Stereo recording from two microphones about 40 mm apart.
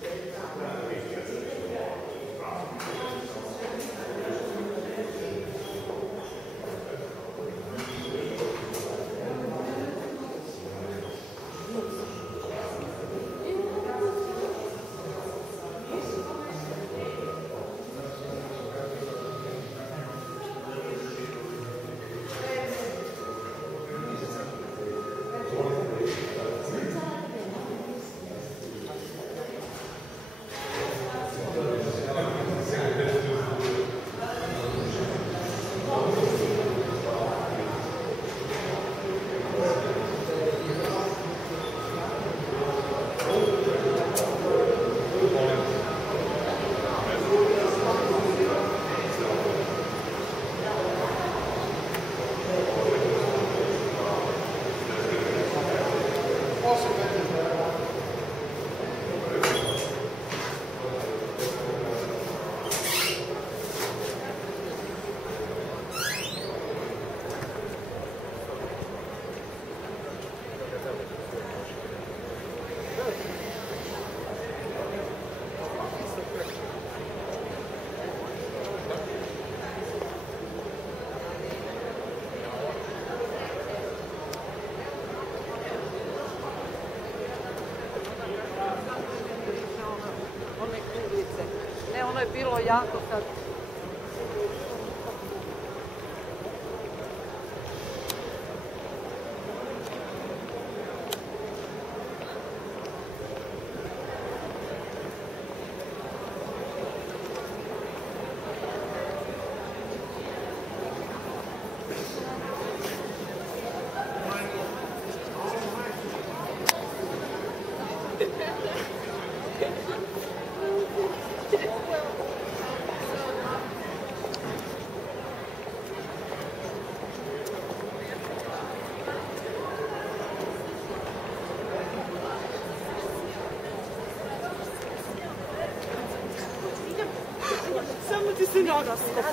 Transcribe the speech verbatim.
Je bilo jako sad. Samo ti se noga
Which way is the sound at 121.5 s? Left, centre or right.
Centre.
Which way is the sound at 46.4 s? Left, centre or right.
Centre.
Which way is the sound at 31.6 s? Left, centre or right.
Centre.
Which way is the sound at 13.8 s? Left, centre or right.
Centre.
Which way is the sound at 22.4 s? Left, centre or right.
Centre.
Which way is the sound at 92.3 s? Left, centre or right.
Centre.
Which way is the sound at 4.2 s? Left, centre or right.
Centre.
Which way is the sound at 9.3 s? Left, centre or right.
Centre.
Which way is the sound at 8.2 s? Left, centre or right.
Centre.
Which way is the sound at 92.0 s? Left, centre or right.
Centre.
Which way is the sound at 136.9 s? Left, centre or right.
Centre.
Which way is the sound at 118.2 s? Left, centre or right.
Right.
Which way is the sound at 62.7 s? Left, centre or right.
Centre.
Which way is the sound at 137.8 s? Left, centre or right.
Centre.